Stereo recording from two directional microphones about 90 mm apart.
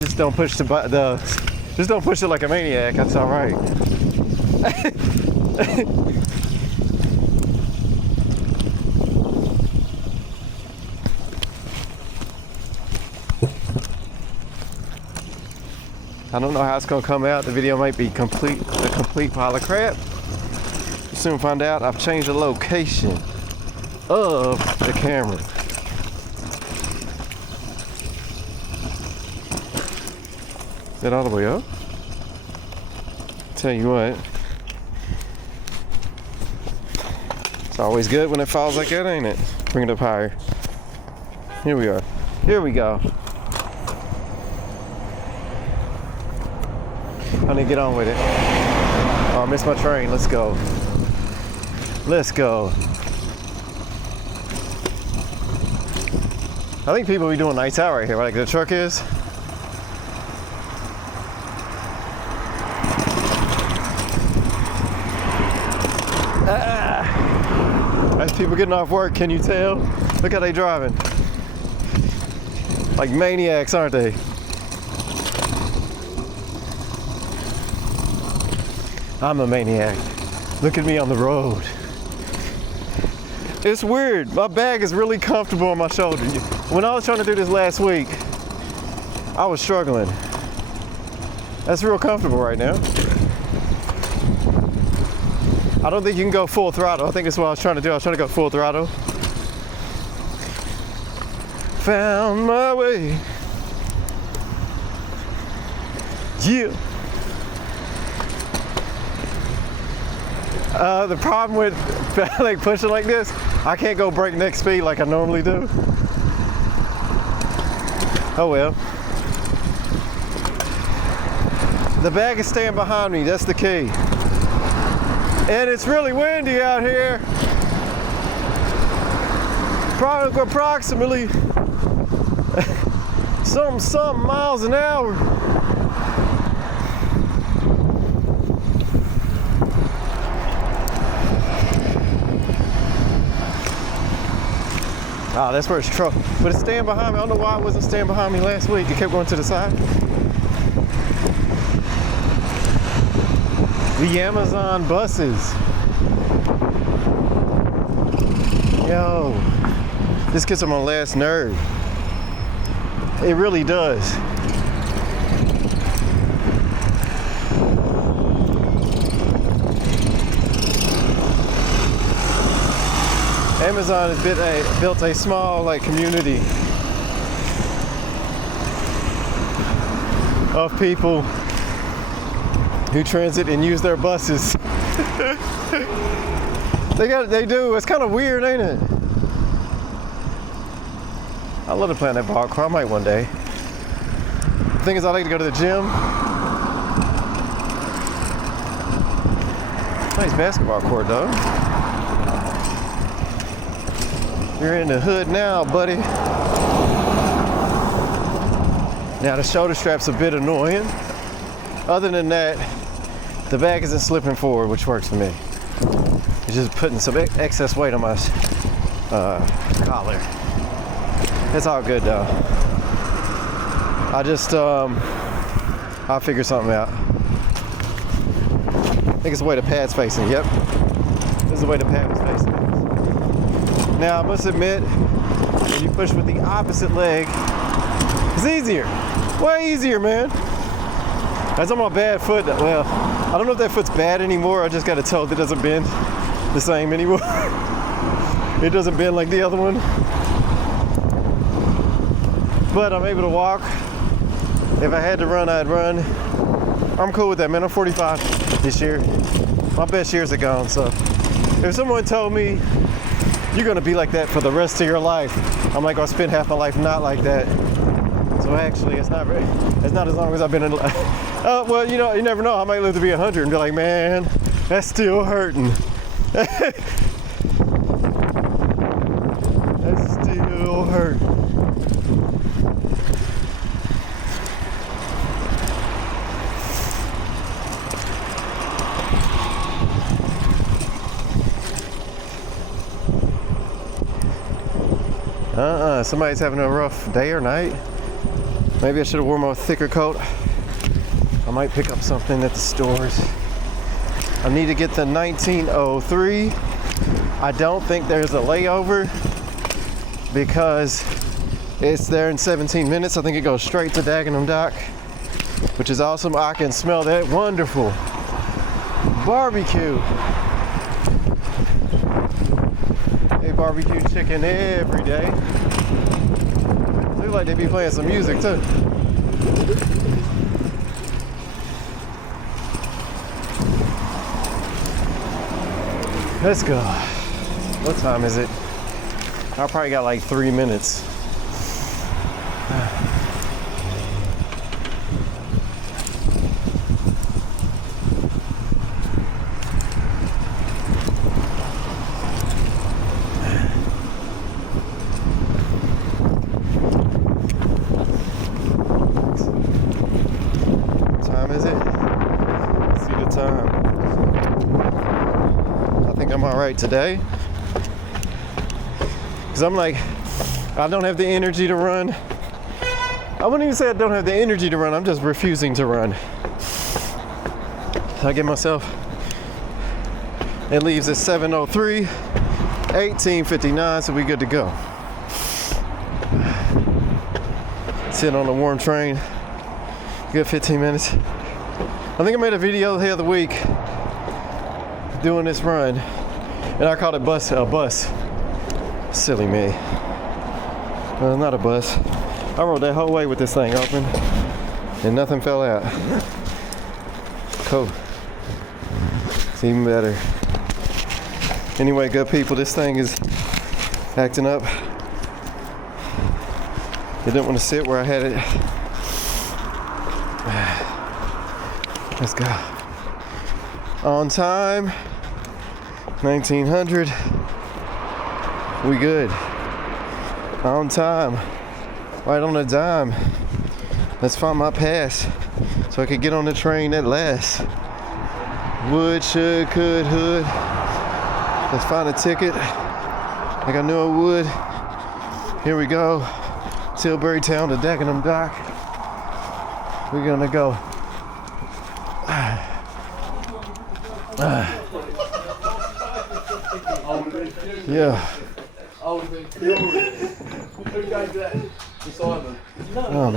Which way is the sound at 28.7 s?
50° left (ahead or behind).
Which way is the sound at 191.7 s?
35° right (ahead or behind).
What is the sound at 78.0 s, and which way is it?
Vehicle, 50° left (ahead or behind).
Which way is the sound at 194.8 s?
30° right (ahead or behind).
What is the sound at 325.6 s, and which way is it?
Mechanisms, 55° left (ahead or behind).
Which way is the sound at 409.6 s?
30° right (ahead or behind).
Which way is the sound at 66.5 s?
30° right (ahead or behind).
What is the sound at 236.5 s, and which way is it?
Speech, 30° right (ahead or behind).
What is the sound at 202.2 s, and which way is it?
Vehicle, 45° left (ahead or behind).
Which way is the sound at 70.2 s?
30° right (ahead or behind).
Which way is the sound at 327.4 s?
35° right (ahead or behind).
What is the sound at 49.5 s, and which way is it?
Speech, 30° right (ahead or behind).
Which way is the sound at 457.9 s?
20° right (ahead or behind).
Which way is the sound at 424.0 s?
20° right (ahead or behind).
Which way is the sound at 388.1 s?
25° right (ahead or behind).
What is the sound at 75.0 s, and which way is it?
Crushing, 50° left (ahead or behind).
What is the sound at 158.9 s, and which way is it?
Speech, 35° right (ahead or behind).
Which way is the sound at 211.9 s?
35° right (ahead or behind).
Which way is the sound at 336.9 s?
35° right (ahead or behind).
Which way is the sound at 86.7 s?
30° right (ahead or behind).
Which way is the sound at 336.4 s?
35° right (ahead or behind).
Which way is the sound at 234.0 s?
30° right (ahead or behind).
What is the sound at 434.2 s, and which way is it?
Speech, 20° right (ahead or behind).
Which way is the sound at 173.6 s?
30° right (ahead or behind).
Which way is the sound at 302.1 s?
35° right (ahead or behind).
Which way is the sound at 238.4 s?
35° right (ahead or behind).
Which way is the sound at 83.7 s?
30° right (ahead or behind).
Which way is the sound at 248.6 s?
30° right (ahead or behind).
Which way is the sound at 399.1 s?
25° right (ahead or behind).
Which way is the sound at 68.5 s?
30° right (ahead or behind).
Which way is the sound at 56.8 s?
35° right (ahead or behind).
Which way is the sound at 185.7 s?
30° right (ahead or behind).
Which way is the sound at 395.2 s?
25° right (ahead or behind).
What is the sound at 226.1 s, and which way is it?
Speech, 30° right (ahead or behind).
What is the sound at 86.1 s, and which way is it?
Speech, 50° left (ahead or behind).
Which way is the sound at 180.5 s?
35° right (ahead or behind).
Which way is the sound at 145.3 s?
35° right (ahead or behind).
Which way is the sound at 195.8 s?
35° left (ahead or behind).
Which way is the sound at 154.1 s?
35° right (ahead or behind).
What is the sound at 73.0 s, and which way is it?
Speech, 30° right (ahead or behind).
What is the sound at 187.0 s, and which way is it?
Speech, 30° right (ahead or behind).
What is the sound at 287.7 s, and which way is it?
Vehicle, 45° left (ahead or behind).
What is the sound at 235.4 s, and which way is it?
Vehicle, 50° left (ahead or behind).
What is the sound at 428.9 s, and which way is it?
Speech, 25° right (ahead or behind).